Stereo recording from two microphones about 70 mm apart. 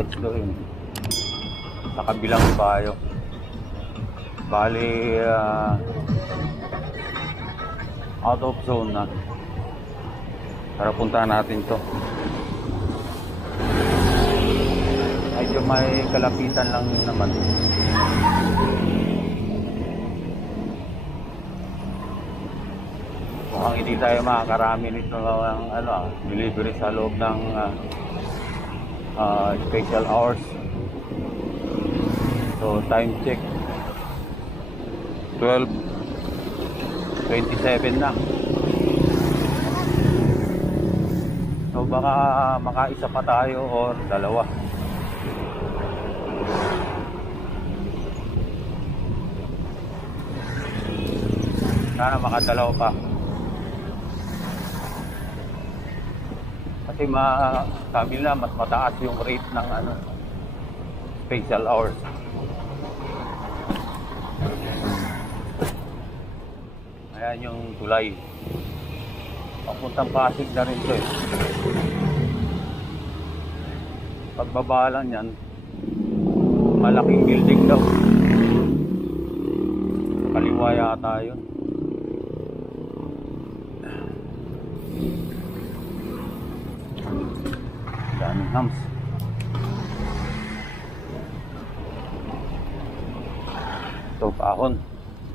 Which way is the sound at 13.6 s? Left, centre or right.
Left.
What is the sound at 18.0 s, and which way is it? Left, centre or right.
Speech, left.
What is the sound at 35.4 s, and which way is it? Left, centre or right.
Speech, left.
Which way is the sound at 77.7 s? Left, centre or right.
Left.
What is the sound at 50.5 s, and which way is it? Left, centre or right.
Music, left.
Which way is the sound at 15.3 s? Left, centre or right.
Left.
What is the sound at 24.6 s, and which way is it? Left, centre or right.
Speech, centre.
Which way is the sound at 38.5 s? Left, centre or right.
Left.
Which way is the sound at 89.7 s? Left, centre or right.
Left.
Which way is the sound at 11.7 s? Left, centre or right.
Left.